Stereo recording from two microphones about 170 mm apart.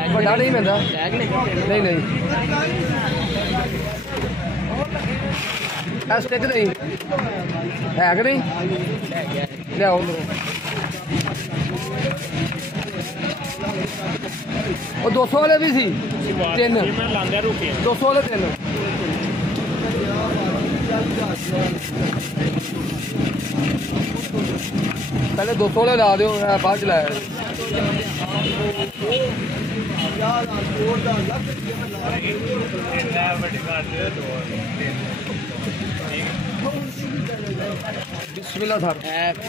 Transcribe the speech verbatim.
ਵੱਡਾ ਨਹੀਂ ਪੈਂਦਾ ਨਹੀਂ ਨਹੀਂ ਆ ਸਟਿਕ ਨਹੀਂ ਹੈ ਕਿ ਨਹੀਂ ਲਿਆਓ ਉਹ ਦੋ ਸੌ ਵਾਲੇ ਵੀ ਸੀ ਤਿੰਨ ਦੋ ਸੌ ਵਾਲੇ ਤਿੰਨ पहले दो सौ ला दो बाद चलाया बिस्मिल्लाह था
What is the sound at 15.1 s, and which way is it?
A man's voice, 25° left (ahead or behind).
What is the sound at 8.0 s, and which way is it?
A man's voice, 25° left (ahead or behind).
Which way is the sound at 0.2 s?
25° left (ahead or behind).